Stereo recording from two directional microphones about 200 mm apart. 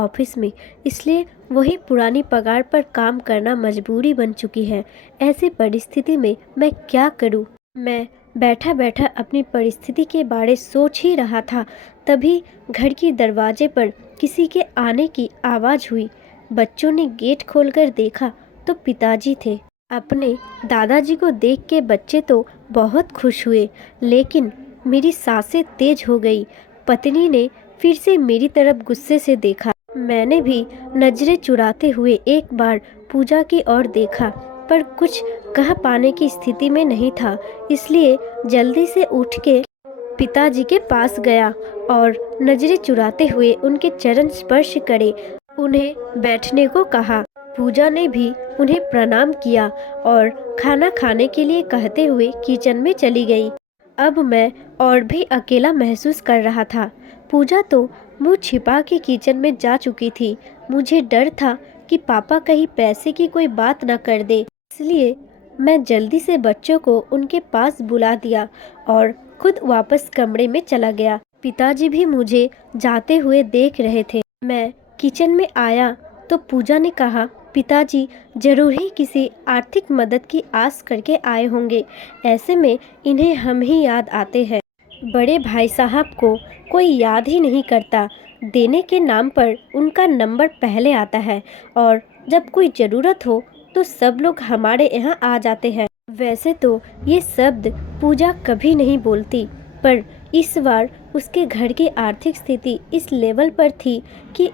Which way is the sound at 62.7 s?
35° left (ahead or behind).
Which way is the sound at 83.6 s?
35° left (ahead or behind).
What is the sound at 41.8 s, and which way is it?
A woman's voice, 40° left (ahead or behind).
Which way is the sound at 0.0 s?
35° left (ahead or behind).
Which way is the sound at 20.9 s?
40° left (ahead or behind).